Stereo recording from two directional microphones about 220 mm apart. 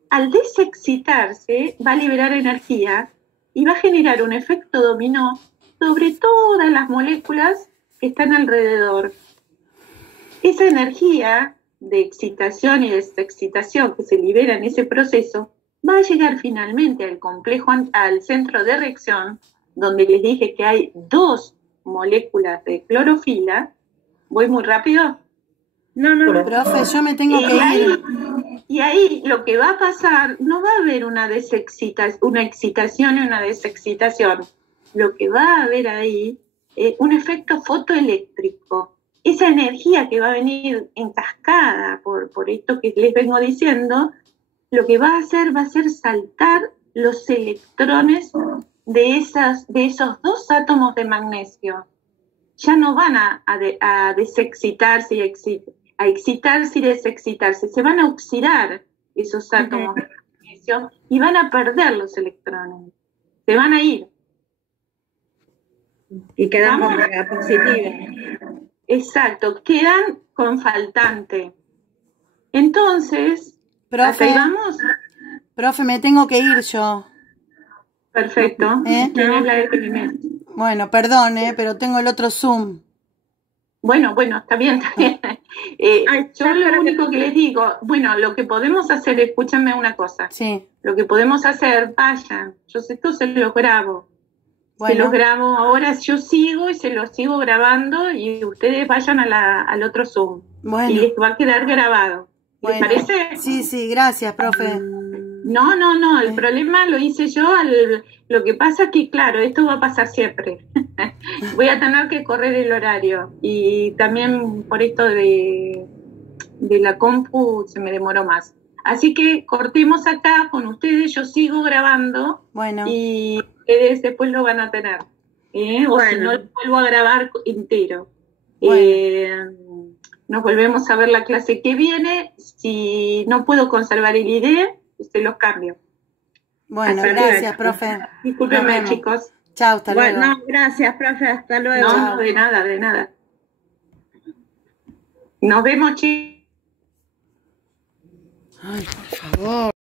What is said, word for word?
al desexcitarse va a liberar energía y va a generar un efecto dominó sobre todas las moléculas que están alrededor. Esa energía de excitación y desexcitación que se libera en ese proceso va a llegar finalmente al complejo, al centro de reacción, donde les dije que hay dos moléculas de clorofila. ¿Voy muy rápido? No, no, no. Profe, yo me tengo y que ahí, ir. Y ahí lo que va a pasar, no va a haber una desexcitación, una excitación y una desexcitación. Lo que va a haber ahí es un efecto fotoeléctrico. Esa energía que va a venir en cascada por, por esto que les vengo diciendo, lo que va a hacer va a hacer saltar los electrones de, esas, de esos dos átomos de magnesio. Ya no van a, a, de, a desexcitarse y a, excit, a excitarse y desexcitarse, se van a oxidar esos átomos uh-huh. de magnesio y van a perder los electrones, se van a ir. Y quedan con carga positiva. Exacto, quedan con faltante. Entonces, profe, vamos. Profe, me tengo que ir yo. Perfecto. ¿Eh? ¿Tienes la de Bueno, perdón, ¿eh? pero tengo el otro Zoom. Bueno, bueno, está bien, está bien. Eh, Ay, yo lo único que les digo, bueno, lo que podemos hacer, escúchenme una cosa. Sí. Lo que podemos hacer, vayan, yo esto se los grabo. Bueno. Se los grabo ahora, yo sigo y se los sigo grabando y ustedes vayan a la, al otro Zoom. Bueno. Y les va a quedar grabado. ¿Les bueno. parece? Sí, sí, gracias, profe. No, no, no, el sí. problema lo hice yo, al, lo que pasa es que, claro, esto va a pasar siempre. Voy a tener que correr el horario y también por esto de, de la compu se me demoró más. Así que cortemos acá con ustedes, yo sigo grabando bueno. y ustedes después lo van a tener. ¿eh? O bueno. si no, lo vuelvo a grabar entero. Bueno. Eh, nos volvemos a ver la clase que viene. Si no puedo conservar el I D E, usted los cambio. Bueno, hasta gracias, luego. profe. Discúlpenme, chicos. Chao, hasta bueno, luego. No, gracias, profe, hasta luego. No, Chao. de nada, de nada. Nos vemos, chicos. Ay, por favor.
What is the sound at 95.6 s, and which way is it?
Speech, 25° right (ahead or behind).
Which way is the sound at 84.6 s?
25° right (ahead or behind).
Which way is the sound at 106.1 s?
25° right (ahead or behind).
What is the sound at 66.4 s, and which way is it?
Speech, 25° right (ahead or behind).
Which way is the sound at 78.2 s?
30° right (ahead or behind).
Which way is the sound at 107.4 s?
25° right (ahead or behind).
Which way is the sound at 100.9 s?
30° right (ahead or behind).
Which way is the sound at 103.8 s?
15° left (ahead or behind).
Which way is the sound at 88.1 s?
25° right (ahead or behind).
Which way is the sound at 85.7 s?
25° right (ahead or behind).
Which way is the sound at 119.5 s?
25° right (ahead or behind).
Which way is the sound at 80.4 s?
20° left (ahead or behind).